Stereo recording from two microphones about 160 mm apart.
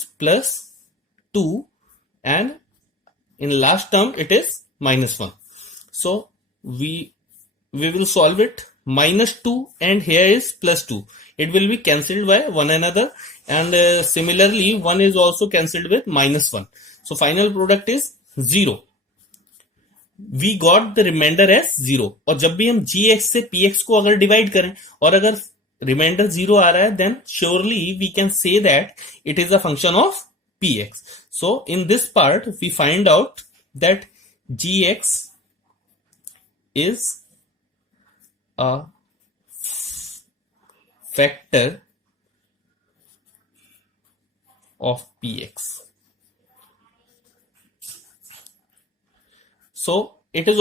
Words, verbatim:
plus two, and in last term it is minus one. So we we will solve it. Minus two and here is plus two. It will be cancelled by one another, and uh, similarly one is also cancelled with minus one. So final product is zero. We got the remainder as zero. और जब भी हम gx से px को अगर divide करें और अगर remainder zero आ रहा है, then surely we can say that it is a function of px. So in this part we find out that gx is a factor of px. So it is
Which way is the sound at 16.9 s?
45° left (ahead or behind).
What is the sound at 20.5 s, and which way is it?
Speech, 55° left (ahead or behind).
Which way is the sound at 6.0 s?
45° left (ahead or behind).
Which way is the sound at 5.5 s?
45° left (ahead or behind).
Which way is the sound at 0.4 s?
Centre (ahead or behind).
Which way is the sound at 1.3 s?
45° left (ahead or behind).